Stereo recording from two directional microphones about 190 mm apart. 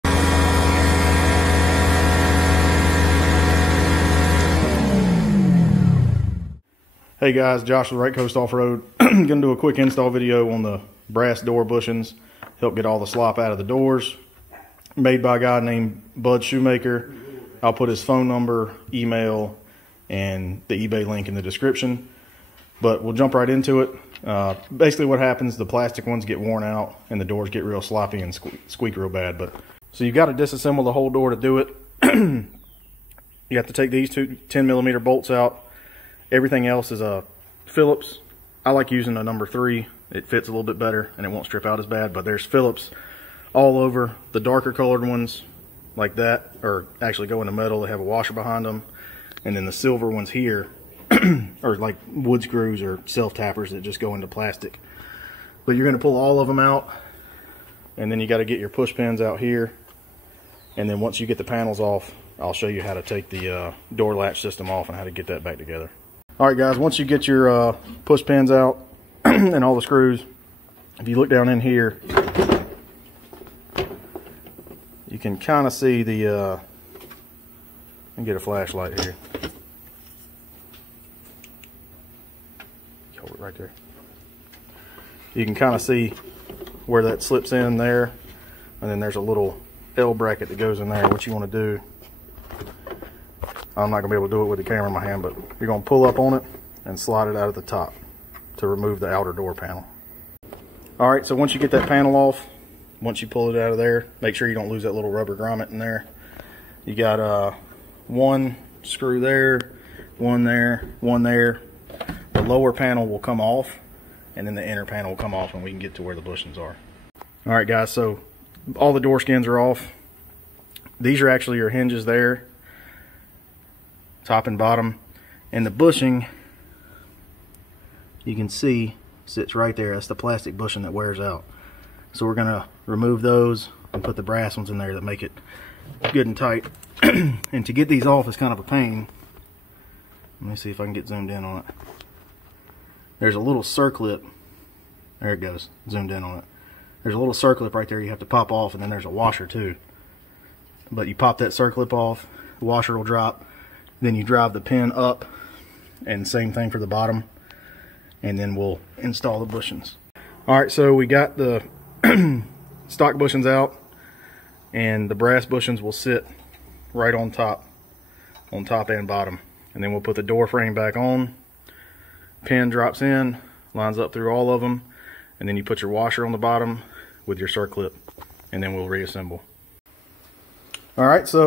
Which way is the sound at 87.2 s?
5° right (ahead or behind).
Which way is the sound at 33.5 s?
5° left (ahead or behind).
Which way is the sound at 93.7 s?
Centre (ahead or behind).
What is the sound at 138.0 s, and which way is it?
Speech, 15° left (ahead or behind).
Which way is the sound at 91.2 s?
10° right (ahead or behind).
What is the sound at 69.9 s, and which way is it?
Speech, 10° left (ahead or behind).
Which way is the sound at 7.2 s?
Centre (ahead or behind).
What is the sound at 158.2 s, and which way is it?
Speech, 10° left (ahead or behind).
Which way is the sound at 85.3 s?
5° right (ahead or behind).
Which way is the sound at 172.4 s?
5° right (ahead or behind).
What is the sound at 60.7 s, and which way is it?
Speech, 15° right (ahead or behind).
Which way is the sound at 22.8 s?
Centre (ahead or behind).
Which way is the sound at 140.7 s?
15° left (ahead or behind).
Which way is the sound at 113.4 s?
10° right (ahead or behind).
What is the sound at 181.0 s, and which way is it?
Speech, 5° left (ahead or behind).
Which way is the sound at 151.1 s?
15° left (ahead or behind).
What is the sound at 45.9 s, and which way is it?
Speech, 15° left (ahead or behind).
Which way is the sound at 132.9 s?
10° left (ahead or behind).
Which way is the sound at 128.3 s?
5° left (ahead or behind).